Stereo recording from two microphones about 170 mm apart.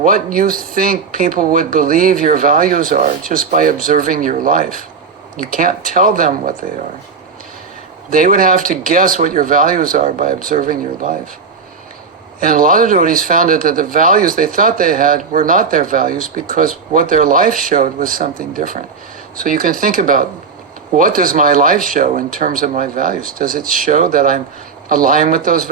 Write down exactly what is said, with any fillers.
what you think people would believe your values are just by observing your life. You can't tell them what they are. They would have to guess what your values are by observing your life. And a lot of devotees found out that the values they thought they had were not their values because what their life showed was something different. So you can think about, what does my life show in terms of my values? Does it show that I'm aligned with those values?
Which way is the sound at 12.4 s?
55° right (ahead or behind).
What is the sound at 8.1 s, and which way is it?
Speech, 55° right (ahead or behind).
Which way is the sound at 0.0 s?
55° right (ahead or behind).